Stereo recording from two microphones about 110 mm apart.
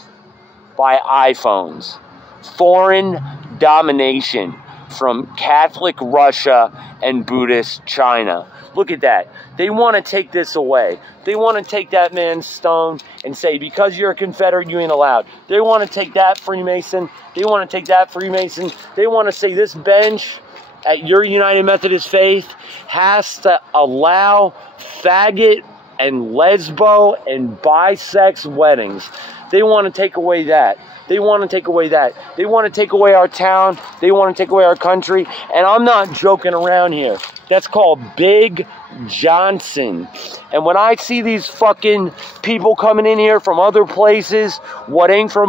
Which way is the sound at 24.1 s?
50° right (ahead or behind).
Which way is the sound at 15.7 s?
30° right (ahead or behind).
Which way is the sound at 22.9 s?
45° right (ahead or behind).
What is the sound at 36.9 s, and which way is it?
Speech, 60° right (ahead or behind).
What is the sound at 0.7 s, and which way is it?
Speech, centre (ahead or behind).